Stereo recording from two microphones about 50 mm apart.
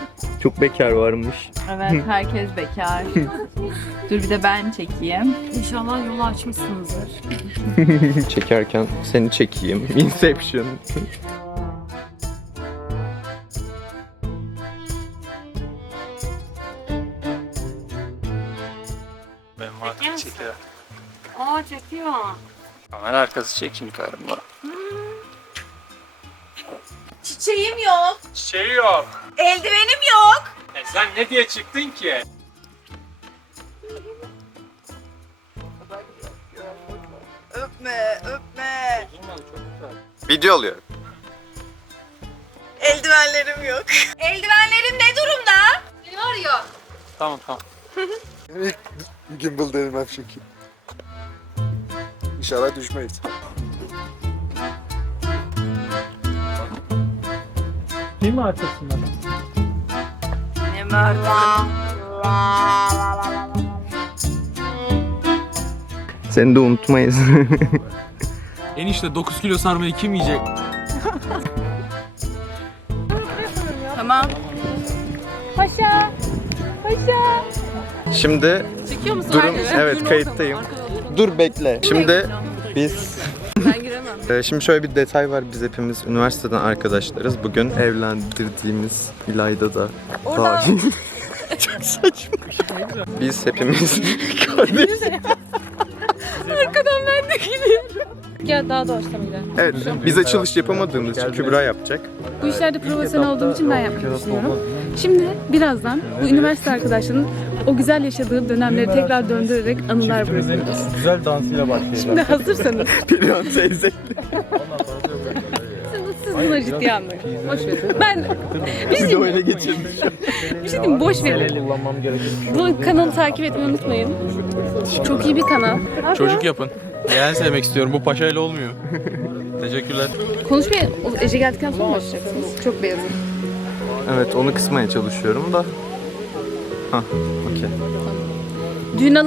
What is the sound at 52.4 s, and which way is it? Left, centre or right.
Speech, left.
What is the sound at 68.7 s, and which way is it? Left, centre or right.
Speech, centre.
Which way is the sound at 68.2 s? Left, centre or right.
Centre.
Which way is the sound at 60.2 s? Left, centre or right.
Centre.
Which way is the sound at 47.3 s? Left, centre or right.
Centre.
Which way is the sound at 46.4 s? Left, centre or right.
Centre.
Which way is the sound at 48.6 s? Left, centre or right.
Left.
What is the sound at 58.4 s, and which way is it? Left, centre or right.
Speech, centre.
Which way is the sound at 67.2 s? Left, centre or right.
Left.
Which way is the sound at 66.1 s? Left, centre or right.
Left.